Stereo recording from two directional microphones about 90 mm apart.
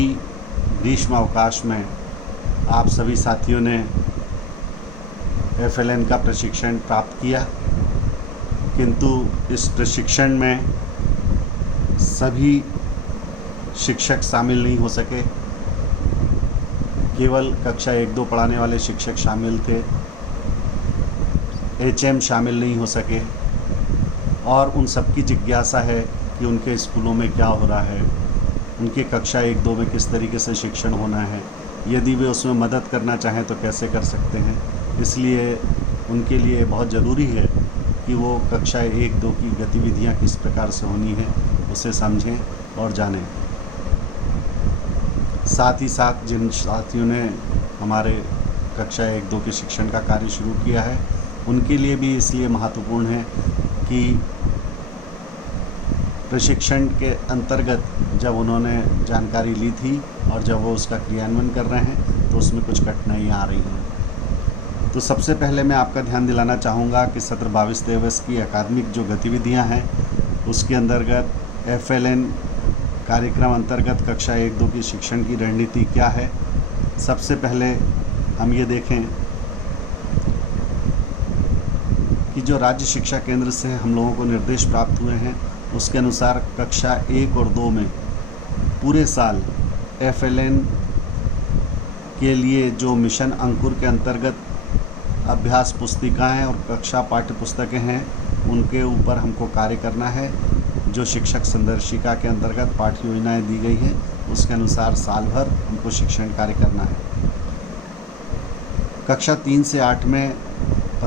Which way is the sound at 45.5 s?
80° left.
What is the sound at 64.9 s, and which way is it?
A man's voice, 90° left.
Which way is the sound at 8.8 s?
85° left.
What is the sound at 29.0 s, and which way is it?
Speech, 90° left.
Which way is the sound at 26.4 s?
85° left.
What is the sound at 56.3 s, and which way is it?
Speech, 85° left.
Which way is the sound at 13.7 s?
90° left.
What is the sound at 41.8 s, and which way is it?
Speech, 90° left.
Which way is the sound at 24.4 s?
90° left.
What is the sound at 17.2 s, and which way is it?
Speech, 70° left (ahead or behind).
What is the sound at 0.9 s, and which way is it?
Speech, 90° left.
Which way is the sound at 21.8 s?
85° left.